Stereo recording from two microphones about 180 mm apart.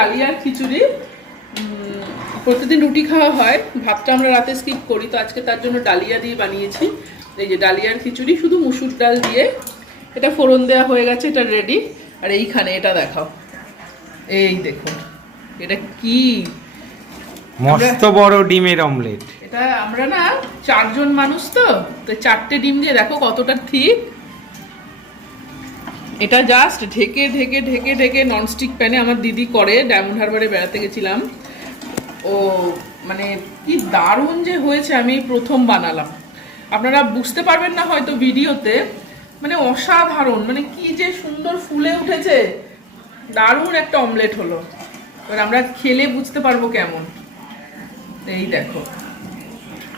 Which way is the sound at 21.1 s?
90° left.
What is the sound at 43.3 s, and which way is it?
A woman's voice, 90° left.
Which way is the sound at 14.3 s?
80° left.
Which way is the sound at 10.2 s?
40° left (ahead or behind).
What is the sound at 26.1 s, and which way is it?
A woman's voice, 35° left (ahead or behind).